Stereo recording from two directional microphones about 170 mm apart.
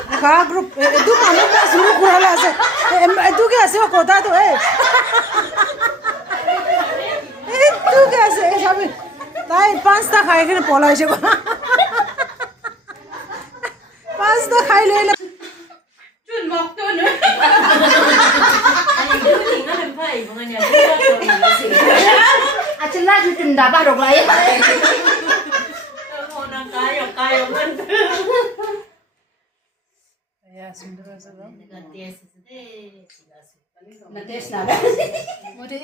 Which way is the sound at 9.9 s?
10° right (ahead or behind).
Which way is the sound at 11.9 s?
10° right (ahead or behind).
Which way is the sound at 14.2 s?
15° right (ahead or behind).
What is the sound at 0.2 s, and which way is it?
Speech, 10° right (ahead or behind).